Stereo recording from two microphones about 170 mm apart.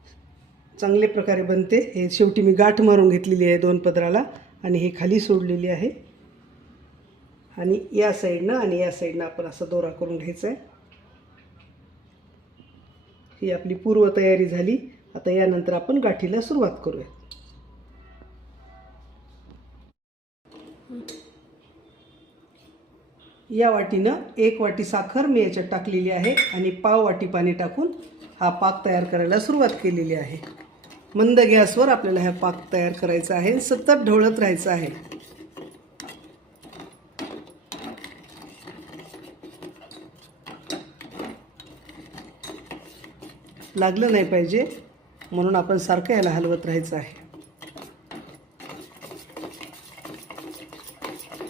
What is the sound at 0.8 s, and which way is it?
Speech, 50° right (ahead or behind).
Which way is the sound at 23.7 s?
45° right (ahead or behind).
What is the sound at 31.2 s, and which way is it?
Speech, 45° right (ahead or behind).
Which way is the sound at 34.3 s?
50° right (ahead or behind).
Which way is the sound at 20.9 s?
35° left (ahead or behind).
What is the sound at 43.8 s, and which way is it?
Speech, 45° right (ahead or behind).